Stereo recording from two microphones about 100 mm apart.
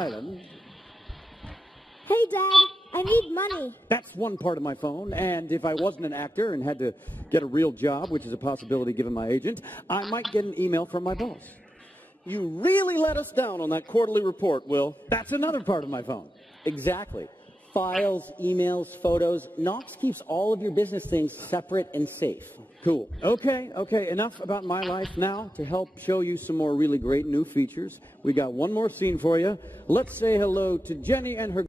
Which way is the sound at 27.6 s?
35° left (ahead or behind).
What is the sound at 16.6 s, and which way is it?
A man's voice, 15° left (ahead or behind).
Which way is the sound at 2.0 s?
20° left (ahead or behind).